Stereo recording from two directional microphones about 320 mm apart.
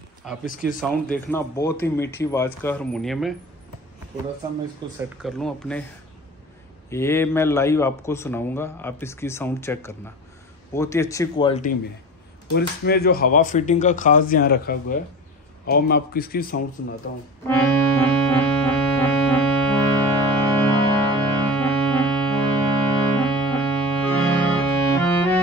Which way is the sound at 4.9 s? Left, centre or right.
Centre.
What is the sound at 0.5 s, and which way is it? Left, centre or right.
Speech, left.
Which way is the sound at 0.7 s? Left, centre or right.
Centre.